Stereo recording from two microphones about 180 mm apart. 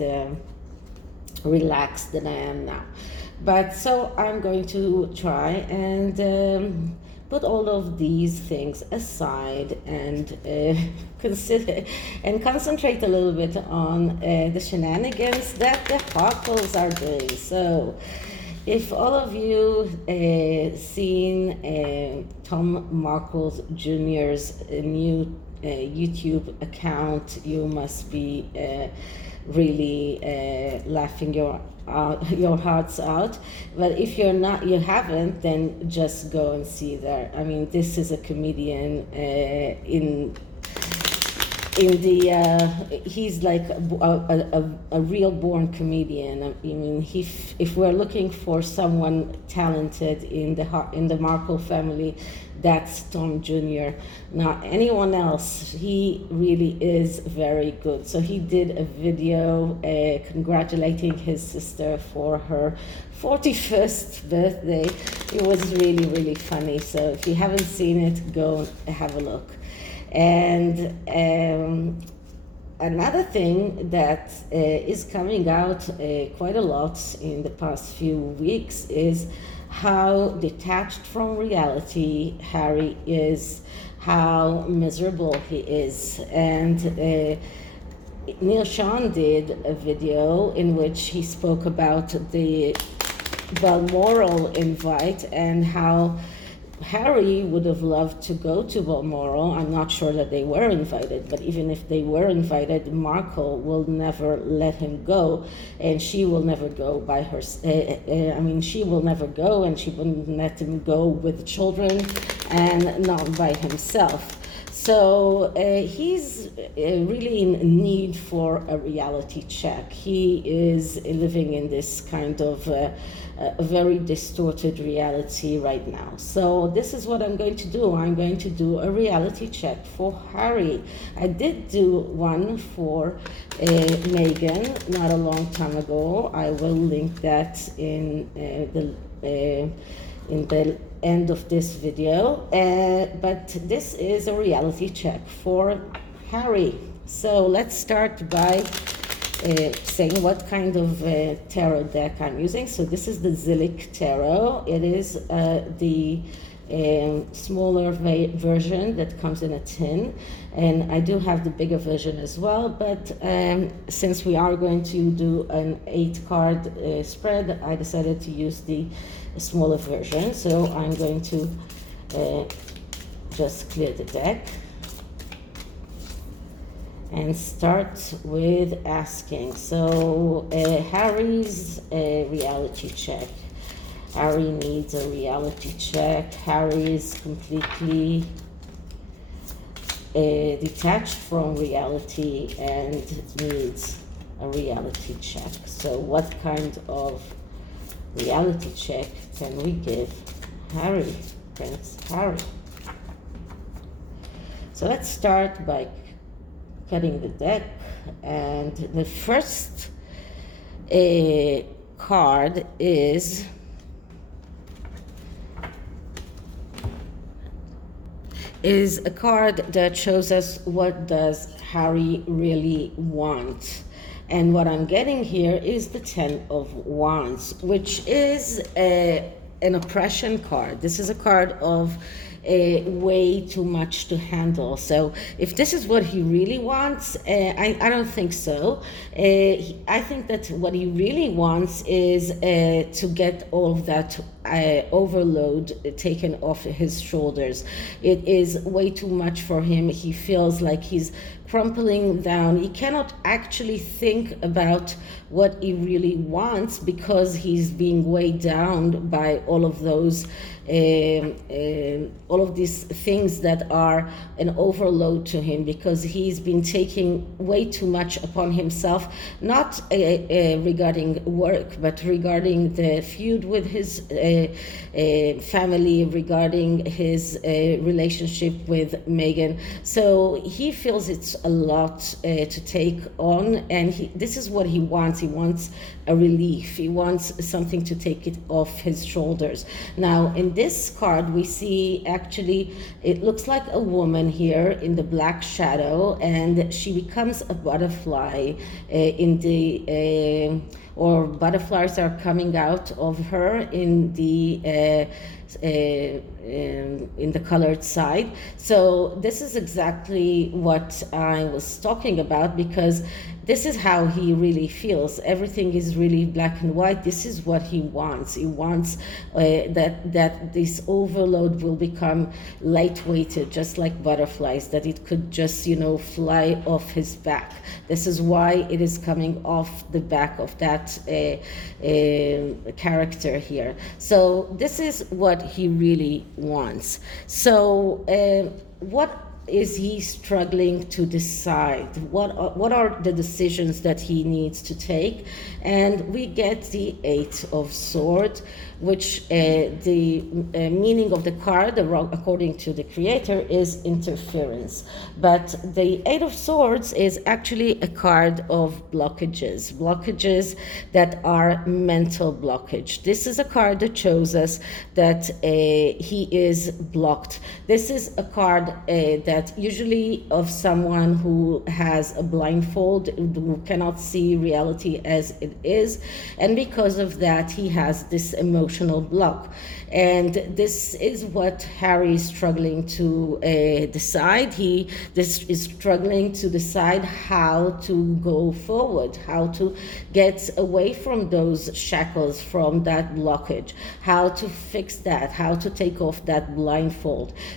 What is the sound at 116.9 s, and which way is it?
A woman's voice, 45° left (ahead or behind).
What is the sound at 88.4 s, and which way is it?
A woman's voice, 45° left (ahead or behind).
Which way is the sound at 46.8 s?
45° left (ahead or behind).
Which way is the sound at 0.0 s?
45° left (ahead or behind).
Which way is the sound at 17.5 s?
45° left (ahead or behind).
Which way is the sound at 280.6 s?
50° left (ahead or behind).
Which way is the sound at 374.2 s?
45° left (ahead or behind).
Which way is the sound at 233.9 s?
40° left (ahead or behind).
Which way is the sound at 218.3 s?
65° left (ahead or behind).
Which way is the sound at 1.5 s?
40° left (ahead or behind).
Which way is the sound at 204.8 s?
45° left (ahead or behind).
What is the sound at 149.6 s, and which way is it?
Speech, 50° left (ahead or behind).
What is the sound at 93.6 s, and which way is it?
Speech, 60° left (ahead or behind).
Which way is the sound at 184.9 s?
40° left (ahead or behind).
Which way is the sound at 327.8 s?
45° left (ahead or behind).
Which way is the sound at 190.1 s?
40° left (ahead or behind).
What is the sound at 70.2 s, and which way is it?
Mantra, 45° left (ahead or behind).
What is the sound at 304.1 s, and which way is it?
A woman's voice, 45° left (ahead or behind).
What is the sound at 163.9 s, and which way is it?
A woman's voice, 45° left (ahead or behind).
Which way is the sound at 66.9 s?
45° left (ahead or behind).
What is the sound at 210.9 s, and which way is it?
Speech, 50° left (ahead or behind).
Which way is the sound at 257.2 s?
45° left (ahead or behind).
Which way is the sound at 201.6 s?
40° left (ahead or behind).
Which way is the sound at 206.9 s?
45° left (ahead or behind).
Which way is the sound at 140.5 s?
45° left (ahead or behind).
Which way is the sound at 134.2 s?
60° left (ahead or behind).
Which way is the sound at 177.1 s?
40° left (ahead or behind).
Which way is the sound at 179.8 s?
15° left (ahead or behind).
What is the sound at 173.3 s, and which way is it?
A woman's voice, 40° left (ahead or behind).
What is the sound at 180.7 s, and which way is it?
A woman's voice, 40° left (ahead or behind).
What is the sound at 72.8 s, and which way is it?
A woman's voice, 45° left (ahead or behind).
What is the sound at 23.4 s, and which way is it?
Speech, 40° left (ahead or behind).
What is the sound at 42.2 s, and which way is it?
Speech, 50° left (ahead or behind).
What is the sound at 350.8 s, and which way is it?
A woman's voice, 50° left (ahead or behind).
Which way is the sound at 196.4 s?
40° left (ahead or behind).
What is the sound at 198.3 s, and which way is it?
Speech, 40° left (ahead or behind).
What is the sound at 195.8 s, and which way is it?
Speech, 20° left (ahead or behind).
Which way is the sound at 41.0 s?
5° left (ahead or behind).